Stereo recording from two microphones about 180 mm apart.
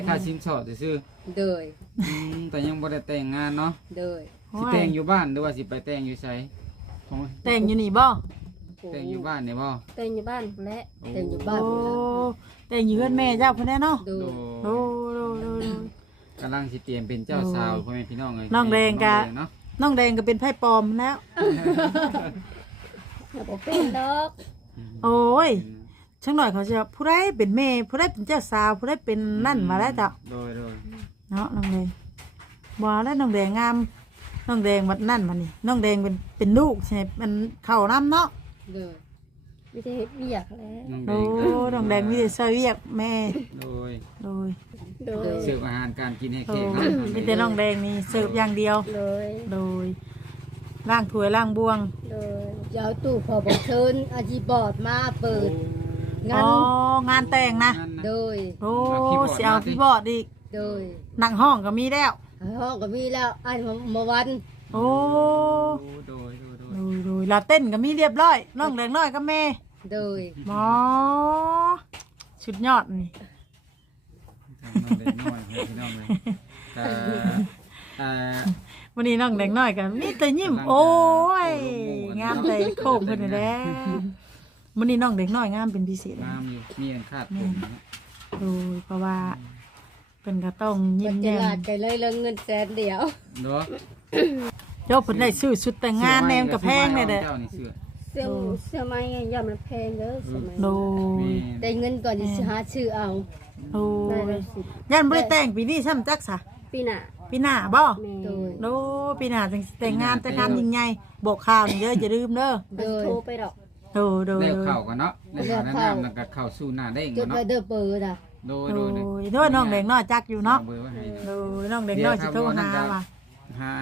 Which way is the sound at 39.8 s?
10° left (ahead or behind).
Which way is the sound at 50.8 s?
10° right (ahead or behind).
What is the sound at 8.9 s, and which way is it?
Speech, 75° right (ahead or behind).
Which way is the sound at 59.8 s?
15° right (ahead or behind).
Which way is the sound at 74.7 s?
15° right (ahead or behind).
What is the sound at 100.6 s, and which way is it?
A woman's voice, 10° right (ahead or behind).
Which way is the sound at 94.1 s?
10° left (ahead or behind).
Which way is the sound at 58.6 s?
10° right (ahead or behind).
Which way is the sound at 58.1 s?
25° right (ahead or behind).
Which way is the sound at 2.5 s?
75° right (ahead or behind).